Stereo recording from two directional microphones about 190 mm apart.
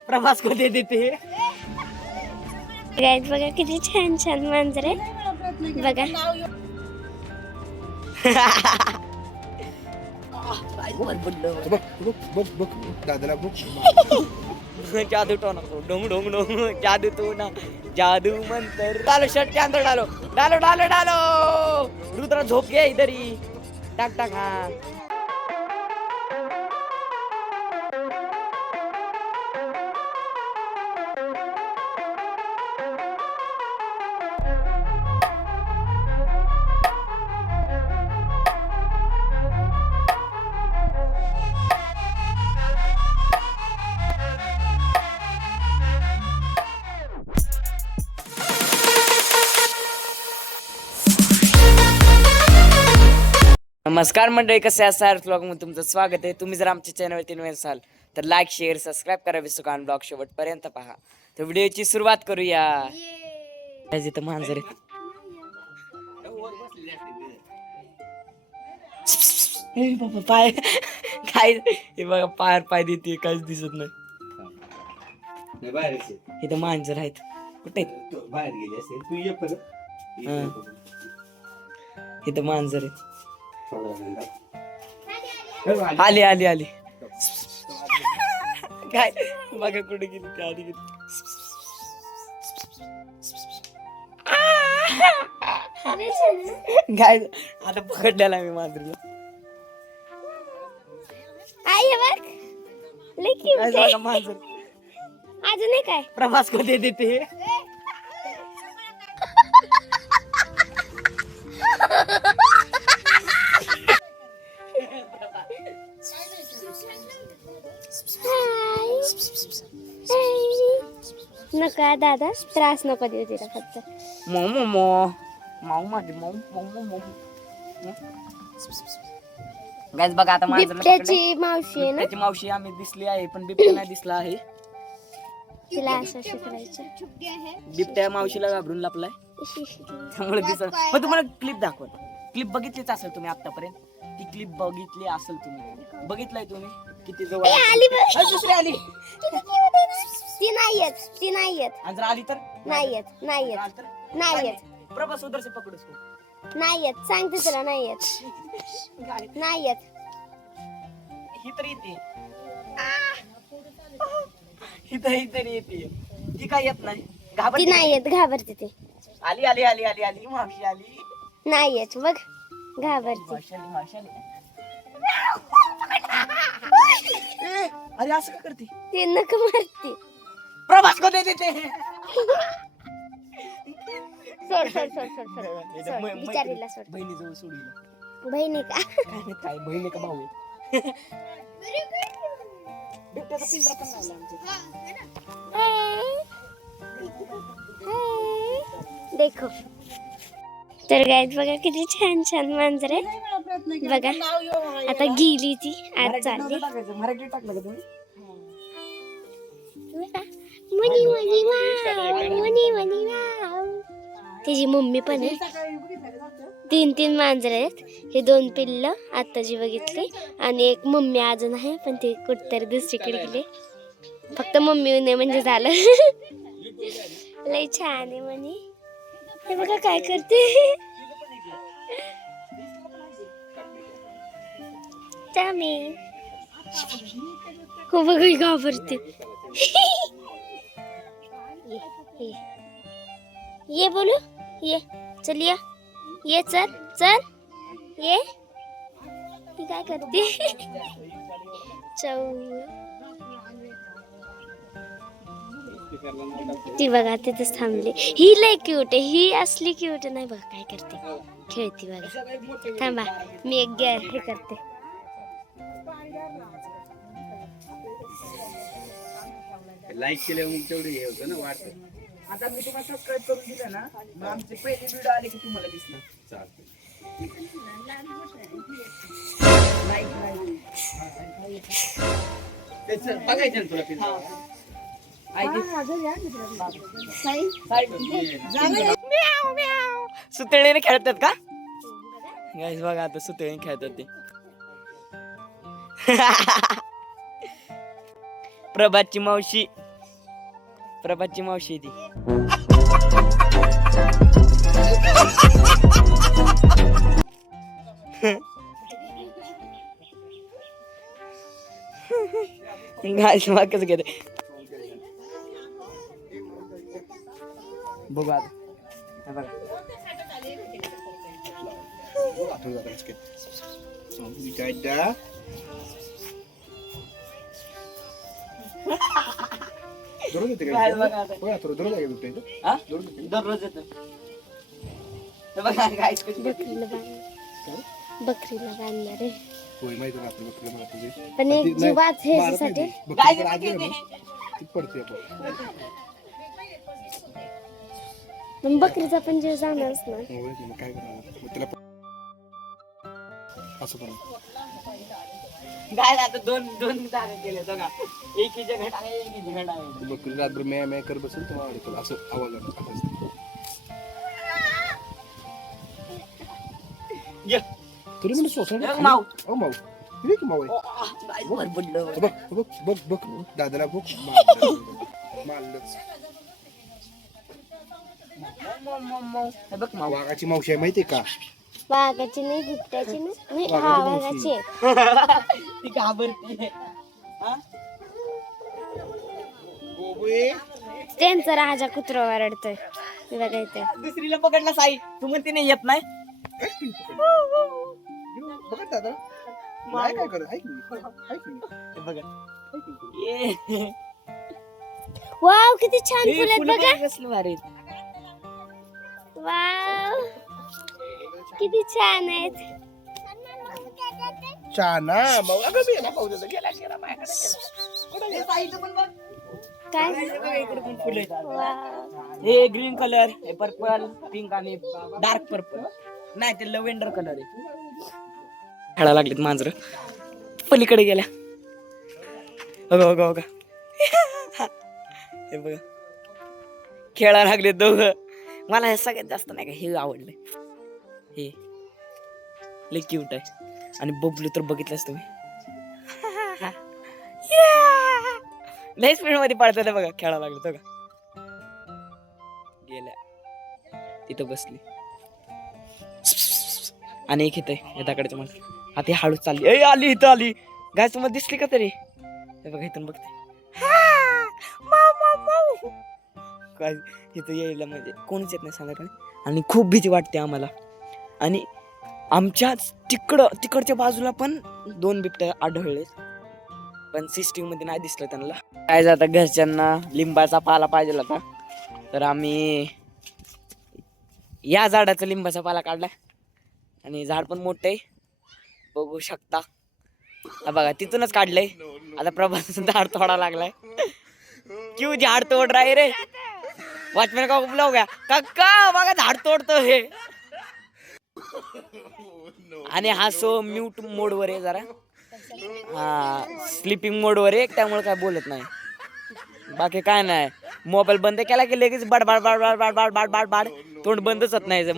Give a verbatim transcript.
प्रभास को दे देते. गाईज बघा किती छान छान मांजरे बघा. दादाला जादू टोना डोंग डोंग डोंग जादू तो ना जादू मंतर. डालो शर्ट के अंदर डालो डालो डालो डालो. रुद्र झोप गया इधर ही. टाक टाक. हाँ नमस्कार मंडळी, कसे असाल? ब्लॉग मध्ये तुमचं स्वागत आहे. तुम्ही जर आमच्या चॅनलवरती नवीन असाल तर लाईक शेअर सबस्क्राईब करा. विसरू ब्लॉग शेवटपर्यंत पहा. तर व्हिडिओची सुरुवात करूया. इथं मांजर पाय काय हे बघा, पाय पाय देते काहीच दिसत नाही. इथं मांजर आहेत. कुठे बाहेर गेले असेल. इथं मांजर आहेत. आली आली आली. काय बघा कुठे गेली ते. आधी गेली. काय आता पकडल्याला मी मांजरीला. मांजर अजून काय प्रभास को दे देते. नको दादा, त्रास नको देऊ तिला. फक्त मो मो मो माऊ माझी मऊ मऊ मऊ. गाईज बघा आता बिबट्याची मावशी आहे ना. त्याची मावशी आम्ही दिसली आहे पण बिबट्या नाही दिसला आहे. तिला असं शिकवायचं. बिबट्या मावशीला घाबरून लपलाय त्यामुळे दिसत. पण तुम्हाला क्लिप दाखवत. क्लिप बघितलीच असेल तुम्ही आतापर्यंत. ती क्लिप बघितली असेल तुम्ही. बघितलाय तुम्ही किती जवळ आली. दुसरी आली. ती नाही येत. ती नाही येत. आणि जर आली तर नाही येत. नाही येत. नाही येत. प्रभास उधर से पकड़ उसको. नाही येत. सांगते तुला नाही येत. नाही येत. ही तर येते. ही तर ही तर येते. ती काय येत नाही. घाबरते. ती नाही येत. घाबरते ती. आली आली आली आली आली मावशी आली. नाही येत. बघ घाबरते. मावशी मावशी अरे असं का करते. ते नक मारते. प्रभास को दे देते. सोड सोड सोड सोड सोड. बिचारीला सोड. बहिणी जवळ सोडीला. बहिणी का काय काय बहिणी का भाऊ. बिबट्याचा पिंजरा पण लावला आमच्या. देखो तर गाईज बघा किती छान छान मांजर आहे बघा. आता गेली ती. आज चालली. मराठी टाकलं का तुम्ही. मनी मनी वाव मनी मनी वाव. त्याची मम्मी पण आहे. तीन तीन मांजर आहेत. हे दोन पिल्ल आत्ताची बघितली आणि एक मम्मी अजून आहे पण ते कुठतरी दुसरीकडे गेले. फक्त मम्मी नाही म्हणजे झालं. लय छान आहे मनी. हे बघा काय करते. चामी हो बघा घाबरते. ये, ये बोलो ये. चल या ये. चल चल ये. ही काय करते. चौ ती बघा तिथेच थांबली. ही लय क्यूट आहे. ही असली क्यूट नाही. बघा काय करते. खेळती बघा. थांबा मी एक गे हे करते. लाईक केल्यावर तेवढे हे होतं ना वाटतं. आता मी तुम्हाला सबस्क्राइब करून दिलं ना मग आमचे पहिले व्हिडिओ आले की तुम्हाला दिसणार. चालतं. बघायचं तुला सुतळीने खेळतात का गाईस? बघा आता सुतळीने खेळतात ते. प्रभातची मावशी, प्रभातची मावशी ती. गाईस मागच घेते बघू आता. बकरीला बांधणार आहे. होय माहिती आहे आपण बकरीला बांधतो पण एक जीवाच हे साठी बकरीला आधी ती पडते आपण. मग बकरीचा पण जीव जाणारच ना. होय मग काय करणार मग त्याला असं पण गाय आता दोन दोन जागा केले बघा. एकीच्या घट आहे एकीच्या घट आहे. बकरी रात्र मॅ मॅ कर बसेल तेव्हा असं आवाज येतो. ये तरी म्हणजे सोसायटी माऊ ओ माऊ किती की माऊ आहे बघ बघ बघ बघ दादाला बघ मारलंच. हे बघ माऊ वाघाची मावशी आहे माहिती का? वाघाची नाही गुट्ट्याची नाही. हा वाघाची आहे ती घाबरते. त्यांचा राजा कुत्रा ओरडतोय बघा इथे. दुसरीला पकडला साई तू म्हणते नाही येत नाही. बघा दादा काय काय करत ऐक बघा. वाव किती छान फुलं आहेत बघा. कसली भारी आहेत. वाव किती छान आहेत. छान ना मग अगं मी ना पाहू देतो. गेला गेला माझ्याकडे गेला कुठे साईचं पण बघ काय इकडे पण फुलं आहेत. हे ग्रीन कलर, हे पर्पल, पिंक आणि डार्क पर्पल नाही ते लव्हेंडर कलर आहे. खेळा लागलेत मांजर पलीकडे गेल्या. बघा बघा बघा हे बघा खेळा लागले दोघं. मला हे सगळ्यात जास्त नाही का हे आवडले. हे लय क्यूट आहे. आणि बबलू तर बघितलंच तुम्ही लय स्पीड मध्ये पळतात बघा. खेळा लागले बघा. गेल्या तिथं बसली. आणि एक येत आहे येताकडे मग आता हळूच चालली. ए आली इथं आली. गाय तुम्हाला दिसली का तरी? हे बघा इथून बघते काय इथं यायला म्हणजे कोणीच येत नाही संध्याकाळी. आणि खूप भीती वाटते आम्हाला. आणि आमच्या तिकडं तिकडच्या बाजूला पण दोन बिबट्या आढळले पण सीसीटीव्ही मध्ये नाही दिसलं त्यांना. काय जाता घरच्यांना लिंबाचा पाला पाहिजे होता तर आम्ही या झाडाचा लिंबाचा पाला काढलाय. आणि झाड पण मोठं आहे बघू शकता. बघा तिथूनच काढलंय. आता प्रभात झाड तोडा लागलाय. क्यों झाड तोड रहा है रे? वॉचमैन का उपला हो गया काका बघा झाड तोडतो हे. आणि हा सो म्यूट मोड वर आहे जरा. हा स्लीपिंग मोड वर आहे त्यामुळे काय बोलत नाही. बाकी काय नाही. मोबाईल बंद केला की लगेच बाड बाड बाड बाड बाड बाड बाड बाड तोंड बंदच होत नाही.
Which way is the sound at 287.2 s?
5° right (ahead or behind).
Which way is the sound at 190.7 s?
40° right (ahead or behind).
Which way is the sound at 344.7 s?
50° left (ahead or behind).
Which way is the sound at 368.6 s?
10° left (ahead or behind).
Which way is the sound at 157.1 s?
25° left (ahead or behind).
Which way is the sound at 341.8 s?
60° left (ahead or behind).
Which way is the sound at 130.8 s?
20° left (ahead or behind).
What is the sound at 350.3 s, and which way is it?
Speech, 55° left (ahead or behind).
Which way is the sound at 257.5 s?
Centre (ahead or behind).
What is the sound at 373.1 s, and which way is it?
Speech, 50° left (ahead or behind).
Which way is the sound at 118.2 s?
20° left (ahead or behind).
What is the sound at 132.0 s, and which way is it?
Speech, 5° left (ahead or behind).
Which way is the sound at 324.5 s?
45° left (ahead or behind).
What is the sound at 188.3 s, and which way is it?
Speech, 15° left (ahead or behind).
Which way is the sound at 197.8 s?
20° right (ahead or behind).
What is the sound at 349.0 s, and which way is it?
Speech, 55° left (ahead or behind).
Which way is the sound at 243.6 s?
25° left (ahead or behind).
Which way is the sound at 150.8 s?
20° left (ahead or behind).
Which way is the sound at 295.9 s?
Centre (ahead or behind).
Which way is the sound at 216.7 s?
5° right (ahead or behind).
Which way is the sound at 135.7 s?
15° left (ahead or behind).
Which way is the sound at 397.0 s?
5° right (ahead or behind).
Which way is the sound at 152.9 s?
15° left (ahead or behind).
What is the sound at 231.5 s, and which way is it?
Music, 10° left (ahead or behind).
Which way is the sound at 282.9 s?
45° left (ahead or behind).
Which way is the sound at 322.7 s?
50° left (ahead or behind).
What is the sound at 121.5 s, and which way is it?
A woman's voice, 35° left (ahead or behind).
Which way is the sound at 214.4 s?
5° right (ahead or behind).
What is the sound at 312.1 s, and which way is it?
Music, centre (ahead or behind).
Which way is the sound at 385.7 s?
25° right (ahead or behind).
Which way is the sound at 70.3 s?
5° right (ahead or behind).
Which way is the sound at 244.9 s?
Centre (ahead or behind).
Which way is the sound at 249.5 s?
10° left (ahead or behind).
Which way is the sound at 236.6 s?
25° left (ahead or behind).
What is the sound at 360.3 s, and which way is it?
Speech, 45° left (ahead or behind).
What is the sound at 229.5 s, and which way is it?
Speech, 10° left (ahead or behind).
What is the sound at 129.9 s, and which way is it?
Speech, 10° left (ahead or behind).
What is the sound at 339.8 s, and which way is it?
Speech, 50° left (ahead or behind).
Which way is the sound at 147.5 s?
40° left (ahead or behind).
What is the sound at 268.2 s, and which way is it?
Music, 10° right (ahead or behind).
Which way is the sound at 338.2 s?
20° left (ahead or behind).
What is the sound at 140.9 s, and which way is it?
A woman's voice, 10° left (ahead or behind).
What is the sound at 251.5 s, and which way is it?
Music, centre (ahead or behind).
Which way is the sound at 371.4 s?
25° left (ahead or behind).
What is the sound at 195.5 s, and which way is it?
Music, 20° right (ahead or behind).